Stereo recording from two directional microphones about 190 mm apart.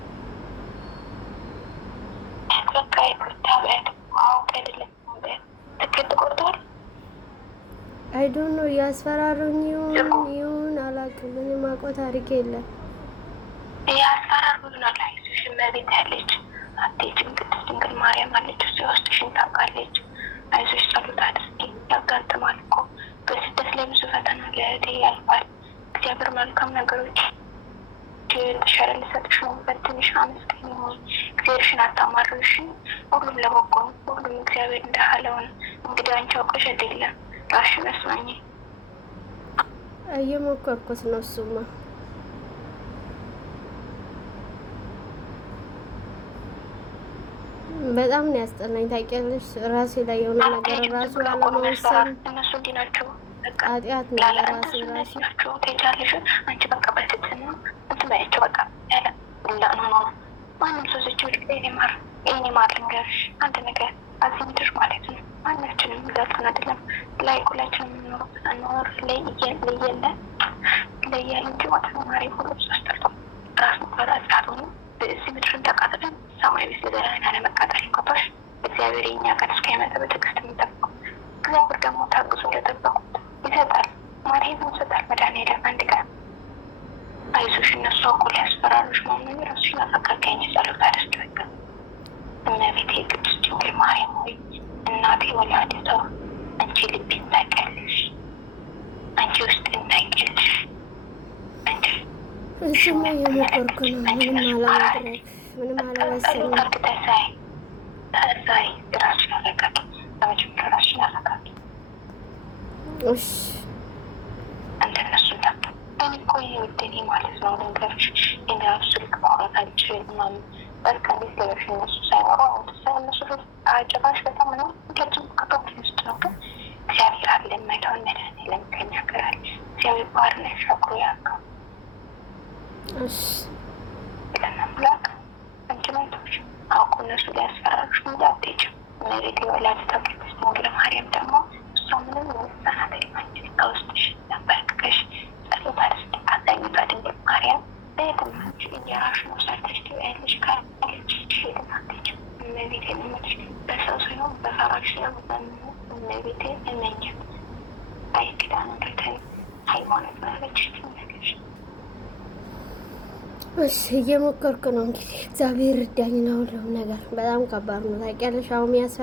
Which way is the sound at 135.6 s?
45° left (ahead or behind).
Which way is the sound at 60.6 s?
45° left (ahead or behind).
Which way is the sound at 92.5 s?
45° left (ahead or behind).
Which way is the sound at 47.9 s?
15° right (ahead or behind).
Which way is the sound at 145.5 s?
45° left (ahead or behind).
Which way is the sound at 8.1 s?
15° right (ahead or behind).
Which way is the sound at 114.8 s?
40° left (ahead or behind).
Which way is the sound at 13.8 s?
45° left (ahead or behind).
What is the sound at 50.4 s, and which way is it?
A woman's voice, 45° left (ahead or behind).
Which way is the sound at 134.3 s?
45° left (ahead or behind).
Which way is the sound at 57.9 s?
45° left (ahead or behind).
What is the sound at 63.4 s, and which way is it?
Whispering, 45° left (ahead or behind).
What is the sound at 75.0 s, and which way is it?
Whispering, 45° left (ahead or behind).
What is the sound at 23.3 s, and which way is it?
Telephone, 45° left (ahead or behind).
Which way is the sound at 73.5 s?
45° left (ahead or behind).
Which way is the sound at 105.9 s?
45° left (ahead or behind).